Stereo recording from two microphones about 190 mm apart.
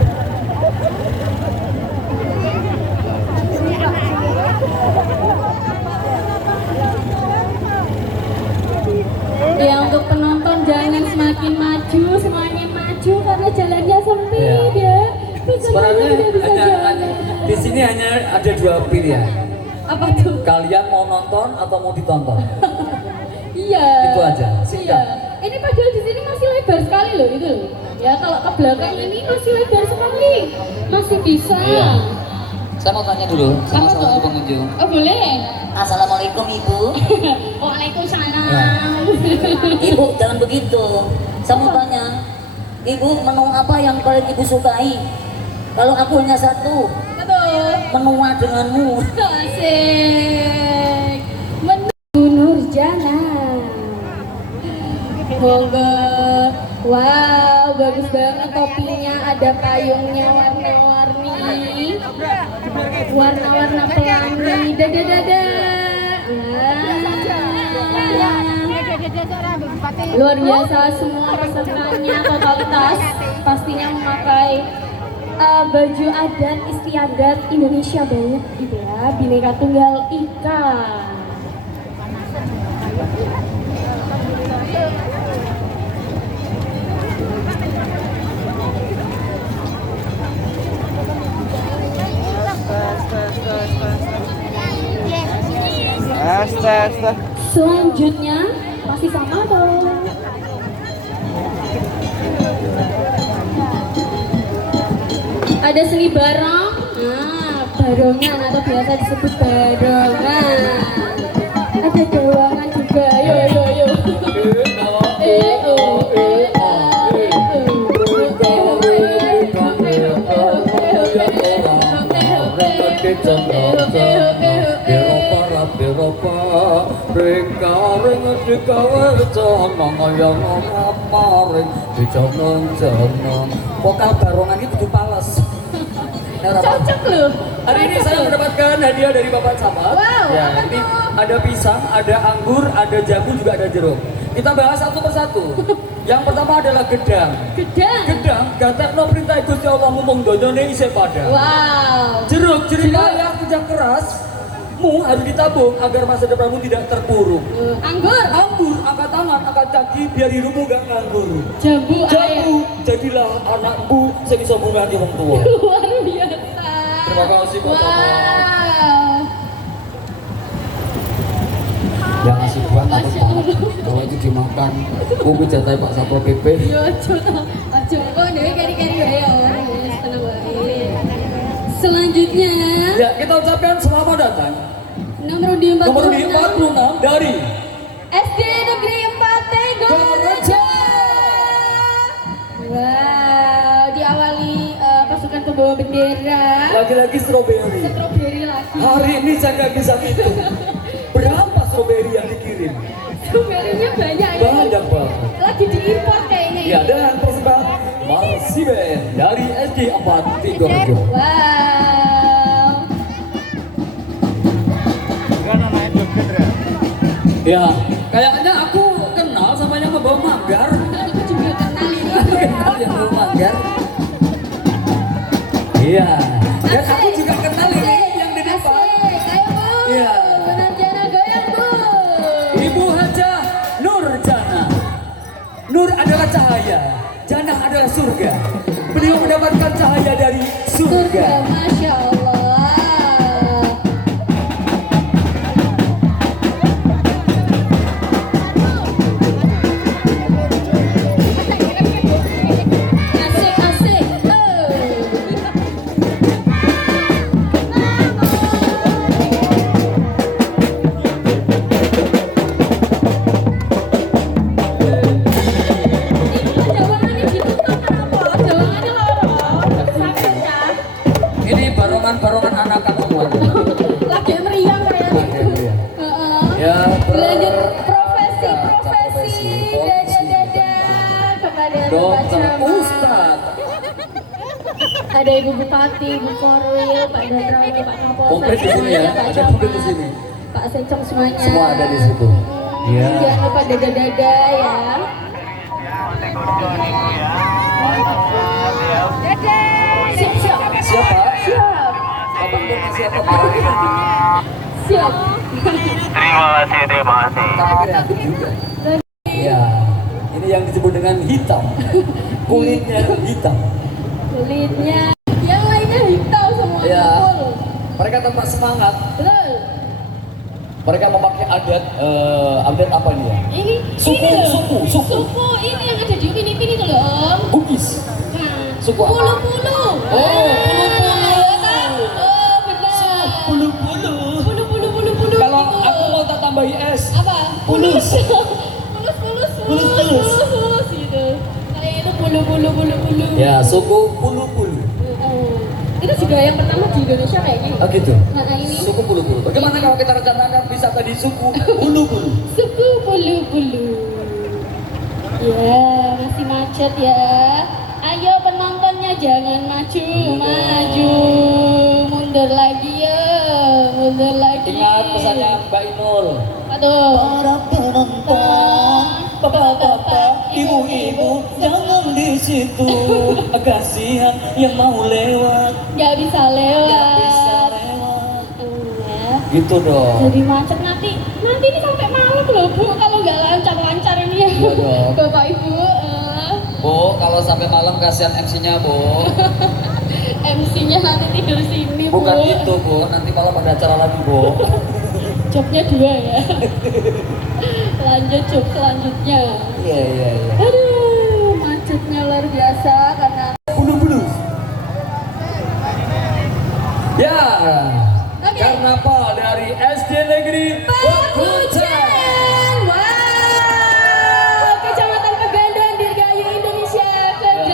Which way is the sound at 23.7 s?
55° right (ahead or behind).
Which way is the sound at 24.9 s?
60° right (ahead or behind).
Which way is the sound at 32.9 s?
25° left (ahead or behind).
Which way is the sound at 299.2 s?
45° left (ahead or behind).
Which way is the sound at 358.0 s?
40° right (ahead or behind).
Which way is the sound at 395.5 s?
40° right (ahead or behind).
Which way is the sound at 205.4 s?
50° right (ahead or behind).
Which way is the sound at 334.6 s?
35° right (ahead or behind).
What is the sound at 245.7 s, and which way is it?
Music, 10° left (ahead or behind).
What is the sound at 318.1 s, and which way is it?
A man's voice, 50° right (ahead or behind).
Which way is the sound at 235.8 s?
55° right (ahead or behind).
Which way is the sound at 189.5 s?
50° right (ahead or behind).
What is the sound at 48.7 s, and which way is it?
Speech, 55° right (ahead or behind).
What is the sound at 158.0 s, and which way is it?
Speech, 55° right (ahead or behind).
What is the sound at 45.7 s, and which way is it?
A woman's voice, 50° right (ahead or behind).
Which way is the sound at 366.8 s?
40° right (ahead or behind).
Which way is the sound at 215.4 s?
30° right (ahead or behind).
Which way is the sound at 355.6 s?
40° right (ahead or behind).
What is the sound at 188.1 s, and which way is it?
Female singing, 55° right (ahead or behind).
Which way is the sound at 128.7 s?
60° right (ahead or behind).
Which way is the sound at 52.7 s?
50° right (ahead or behind).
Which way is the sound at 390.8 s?
20° left (ahead or behind).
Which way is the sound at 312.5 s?
50° right (ahead or behind).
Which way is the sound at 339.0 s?
40° right (ahead or behind).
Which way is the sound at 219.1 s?
55° right (ahead or behind).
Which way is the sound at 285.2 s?
55° right (ahead or behind).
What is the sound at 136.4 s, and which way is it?
Speech, 55° right (ahead or behind).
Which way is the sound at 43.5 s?
50° right (ahead or behind).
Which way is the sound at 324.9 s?
40° right (ahead or behind).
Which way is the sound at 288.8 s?
50° right (ahead or behind).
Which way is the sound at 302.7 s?
10° left (ahead or behind).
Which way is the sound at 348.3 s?
55° right (ahead or behind).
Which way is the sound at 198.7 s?
50° right (ahead or behind).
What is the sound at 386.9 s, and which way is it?
Speech, 40° left (ahead or behind).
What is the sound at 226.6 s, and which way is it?
Music, 55° right (ahead or behind).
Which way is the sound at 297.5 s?
15° left (ahead or behind).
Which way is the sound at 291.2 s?
50° right (ahead or behind).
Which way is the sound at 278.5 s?
55° right (ahead or behind).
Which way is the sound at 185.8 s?
50° right (ahead or behind).